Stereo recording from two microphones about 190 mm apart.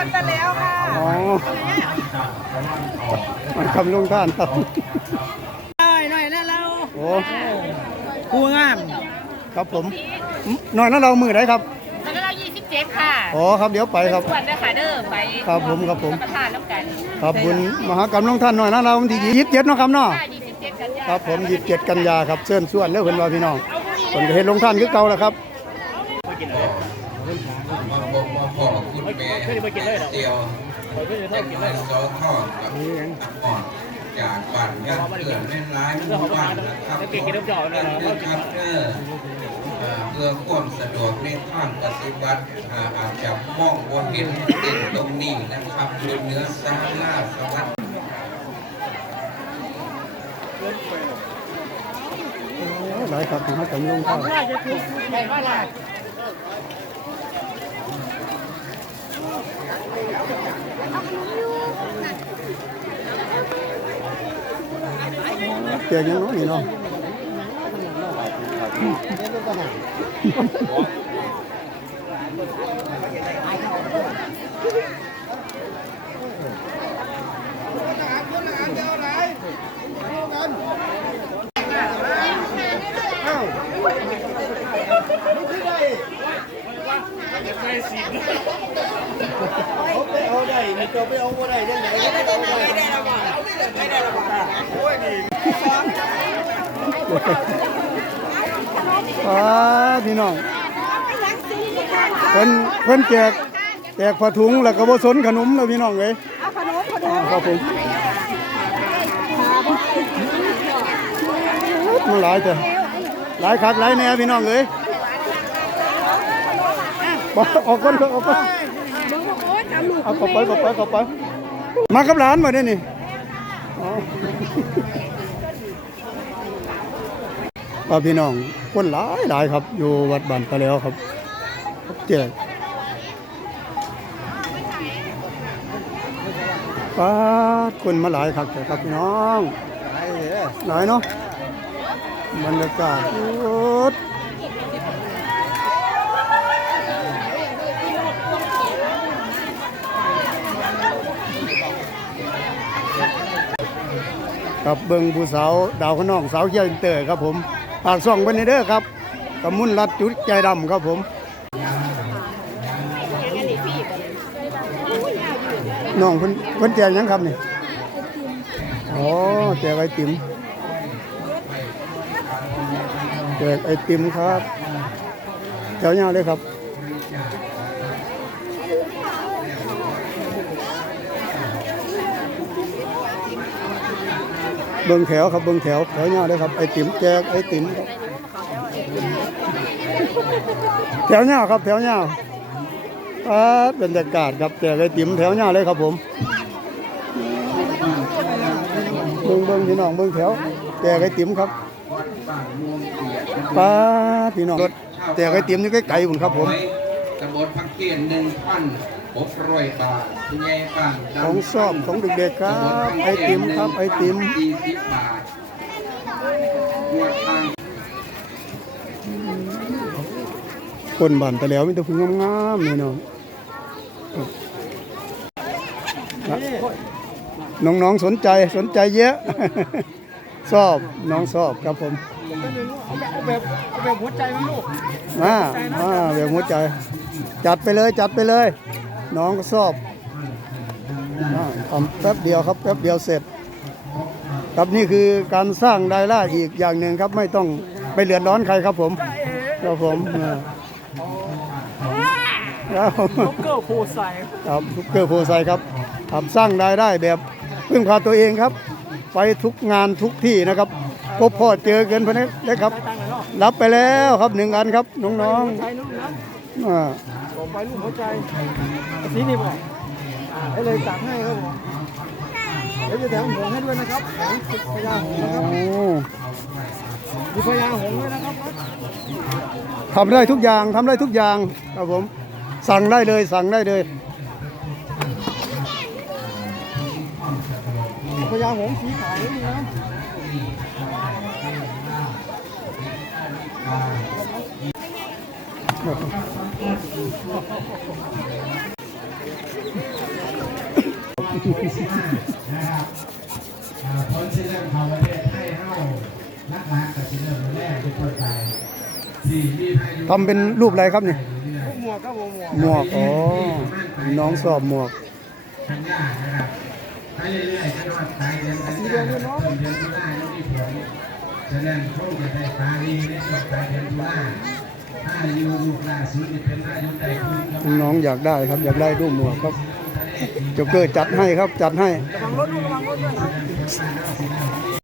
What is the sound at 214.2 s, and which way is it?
Speech, 50° right (ahead or behind).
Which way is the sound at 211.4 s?
20° right (ahead or behind).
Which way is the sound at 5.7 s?
50° left (ahead or behind).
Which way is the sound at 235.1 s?
5° right (ahead or behind).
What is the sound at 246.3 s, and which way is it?
Speech, 15° right (ahead or behind).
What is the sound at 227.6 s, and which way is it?
Speech, centre (ahead or behind).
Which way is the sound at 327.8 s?
5° right (ahead or behind).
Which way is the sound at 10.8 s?
5° right (ahead or behind).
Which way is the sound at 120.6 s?
5° left (ahead or behind).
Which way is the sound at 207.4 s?
65° right (ahead or behind).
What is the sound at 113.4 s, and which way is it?
Speech, 10° right (ahead or behind).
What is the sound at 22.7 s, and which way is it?
Speech, 10° right (ahead or behind).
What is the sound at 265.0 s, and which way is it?
Speech, 10° left (ahead or behind).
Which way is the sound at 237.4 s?
10° right (ahead or behind).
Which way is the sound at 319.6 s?
45° left (ahead or behind).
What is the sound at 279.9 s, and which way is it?
Speech, 10° right (ahead or behind).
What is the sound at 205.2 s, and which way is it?
Speech, 5° right (ahead or behind).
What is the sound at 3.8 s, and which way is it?
Speech, 5° right (ahead or behind).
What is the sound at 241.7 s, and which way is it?
Speech, 25° right (ahead or behind).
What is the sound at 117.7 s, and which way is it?
Speech, 15° right (ahead or behind).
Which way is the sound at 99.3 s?
10° right (ahead or behind).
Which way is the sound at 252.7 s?
10° right (ahead or behind).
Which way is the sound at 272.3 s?
10° left (ahead or behind).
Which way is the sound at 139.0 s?
15° right (ahead or behind).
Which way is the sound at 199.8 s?
20° right (ahead or behind).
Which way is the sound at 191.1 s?
10° right (ahead or behind).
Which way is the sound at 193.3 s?
5° right (ahead or behind).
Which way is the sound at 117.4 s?
25° right (ahead or behind).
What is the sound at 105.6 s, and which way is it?
Speech, 15° left (ahead or behind).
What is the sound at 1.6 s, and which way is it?
Speech, 45° right (ahead or behind).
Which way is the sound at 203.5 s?
10° right (ahead or behind).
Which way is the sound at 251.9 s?
10° left (ahead or behind).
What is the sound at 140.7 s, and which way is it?
Speech, 20° right (ahead or behind).